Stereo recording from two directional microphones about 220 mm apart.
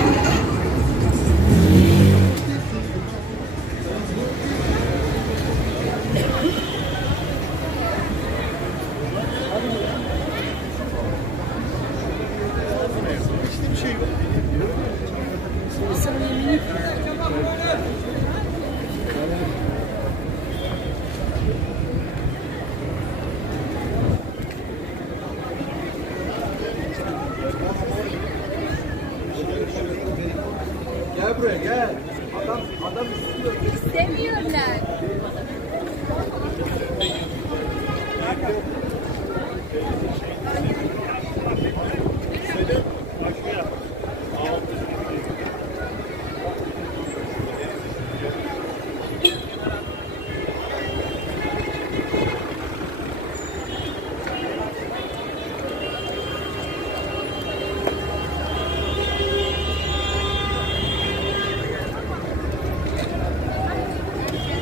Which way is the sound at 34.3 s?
50° right (ahead or behind).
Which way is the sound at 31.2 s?
20° right (ahead or behind).